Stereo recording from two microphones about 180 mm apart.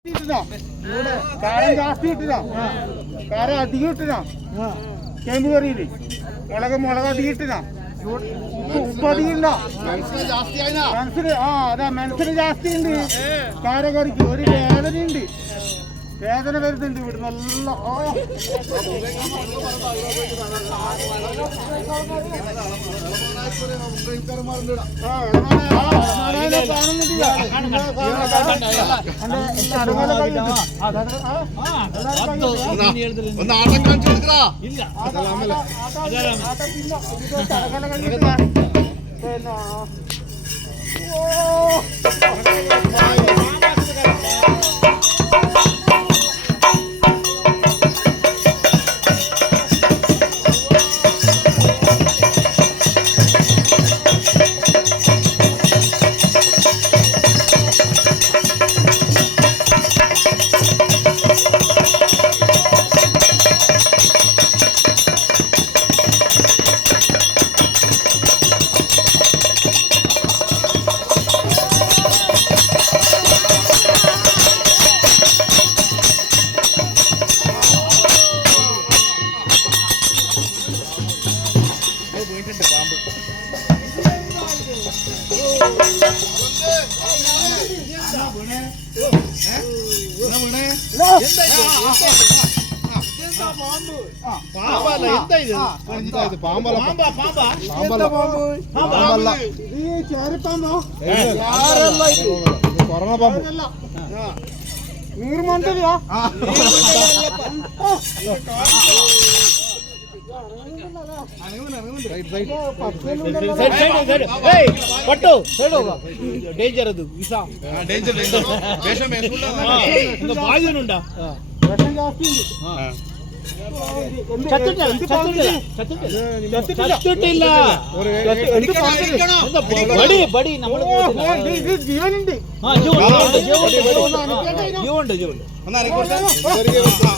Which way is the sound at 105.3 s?
10° left (ahead or behind).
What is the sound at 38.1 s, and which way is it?
Speech, 45° right (ahead or behind).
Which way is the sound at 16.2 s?
5° right (ahead or behind).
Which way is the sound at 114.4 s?
45° left (ahead or behind).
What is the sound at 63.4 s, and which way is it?
Music, 65° left (ahead or behind).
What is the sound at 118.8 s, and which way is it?
Speech, 60° right (ahead or behind).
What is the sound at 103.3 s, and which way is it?
Speech, 20° left (ahead or behind).